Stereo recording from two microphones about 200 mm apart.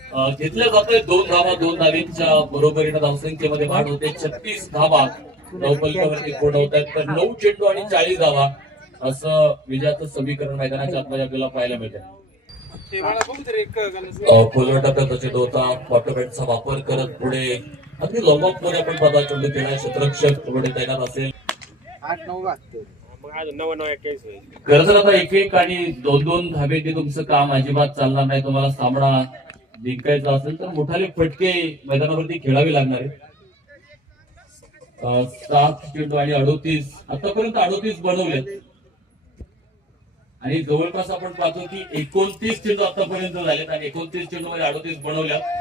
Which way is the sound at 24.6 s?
55° right (ahead or behind).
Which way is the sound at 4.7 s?
50° right (ahead or behind).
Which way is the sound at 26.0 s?
35° right (ahead or behind).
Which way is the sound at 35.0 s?
50° right (ahead or behind).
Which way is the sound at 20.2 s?
45° right (ahead or behind).